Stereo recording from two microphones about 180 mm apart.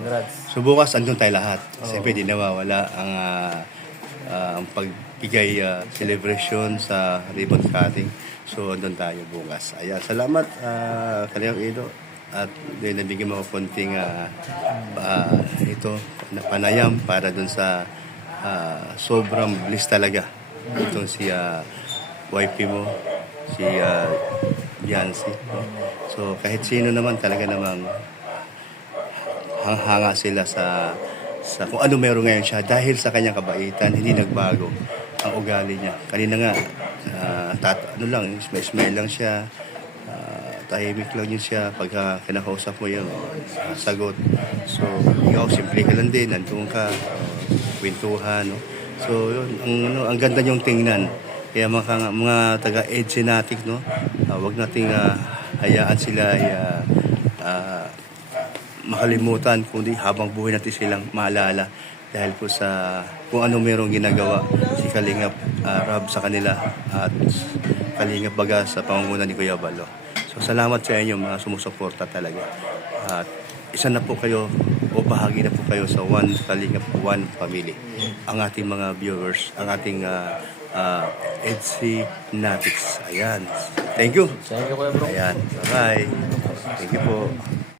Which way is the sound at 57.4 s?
40° right (ahead or behind).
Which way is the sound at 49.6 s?
40° right (ahead or behind).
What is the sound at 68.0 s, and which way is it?
A man's voice, 40° right (ahead or behind).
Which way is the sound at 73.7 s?
35° right (ahead or behind).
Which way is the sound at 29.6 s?
50° right (ahead or behind).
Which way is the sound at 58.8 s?
35° right (ahead or behind).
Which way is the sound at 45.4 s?
45° right (ahead or behind).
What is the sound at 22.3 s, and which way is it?
A man's voice, 45° right (ahead or behind).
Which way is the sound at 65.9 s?
40° right (ahead or behind).